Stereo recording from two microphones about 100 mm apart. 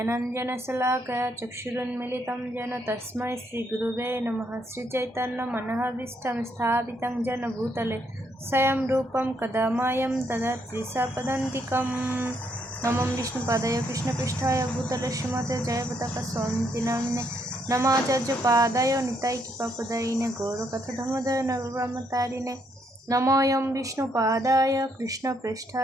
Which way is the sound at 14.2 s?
35° right (ahead or behind).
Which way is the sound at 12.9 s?
30° right (ahead or behind).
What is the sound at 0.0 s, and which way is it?
Speech, 25° right (ahead or behind).